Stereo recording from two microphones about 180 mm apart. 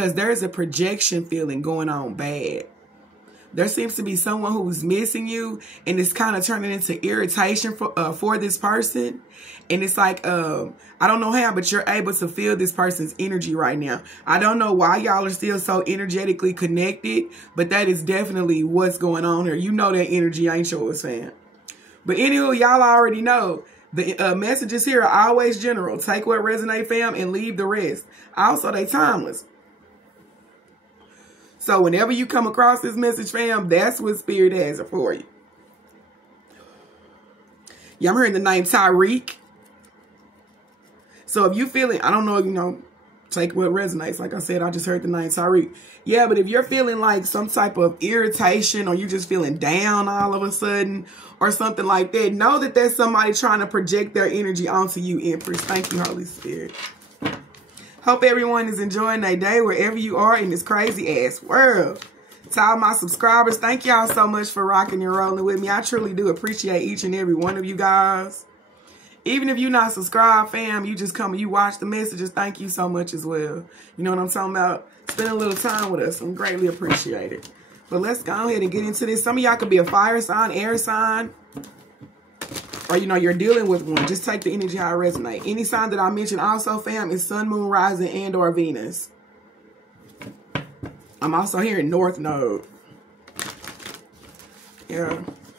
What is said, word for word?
Because there is a projection feeling going on bad. There seems to be someone who's missing you, and it's kind of turning into irritation for uh, for this person. And it's like, um, I don't know how, but you're able to feel this person's energy right now. I don't know why y'all are still so energetically connected, but that is definitely what's going on here. You know that energy ain't yours, fam. But anywho, y'all already know. The uh, messages here are always general. Take what resonates, fam, and leave the rest. Also, they timeless. So whenever you come across this message, fam, that's what Spirit has it for you. Yeah, I'm hearing the name Tyreek. So if you feeling, I don't know, you know, take what resonates. Like I said, I just heard the name Tyreek. Yeah, but if you're feeling like some type of irritation, or you just feeling down all of a sudden or something like that, know that there's somebody trying to project their energy onto you, Empress. Thank you, Holy Spirit. Hope everyone is enjoying their day wherever you are in this crazy ass world. To all my subscribers, thank y'all so much for rocking and rolling with me. I truly do appreciate each and every one of you guys. Even if you're not subscribed, fam, you just come and you watch the messages, thank you so much as well. You know what I'm talking about? Spend a little time with us. I'm greatly appreciated. But let's go ahead and get into this. Some of y'all could be a fire sign, air sign, or, you know, you're dealing with one. Just take the energy how it resonates. Any sign that I mentioned also, fam, is sun, moon, rising, and or Venus. I'm also hearing North Node. Yeah.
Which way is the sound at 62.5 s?
5° right (ahead or behind).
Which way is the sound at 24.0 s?
5° right (ahead or behind).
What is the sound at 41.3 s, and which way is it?
Speech, 5° right (ahead or behind).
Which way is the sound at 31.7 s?
5° right (ahead or behind).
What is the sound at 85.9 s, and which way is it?
Speech, 5° right (ahead or behind).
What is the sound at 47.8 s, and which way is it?
Speech, 5° right (ahead or behind).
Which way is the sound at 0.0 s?
5° right (ahead or behind).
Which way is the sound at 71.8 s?
5° right (ahead or behind).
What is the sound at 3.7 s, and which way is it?
Speech, 10° right (ahead or behind).